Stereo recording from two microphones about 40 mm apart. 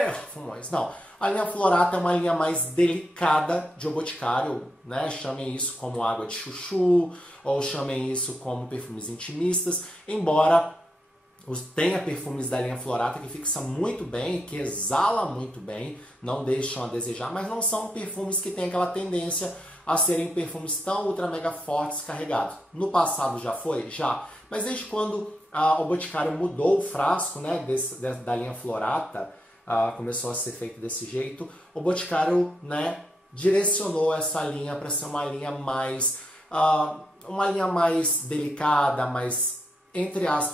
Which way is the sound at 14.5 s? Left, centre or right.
Left.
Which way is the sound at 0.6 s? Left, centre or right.
Left.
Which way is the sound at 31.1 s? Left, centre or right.
Left.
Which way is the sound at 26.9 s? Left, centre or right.
Left.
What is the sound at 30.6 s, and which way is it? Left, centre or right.
Speech, left.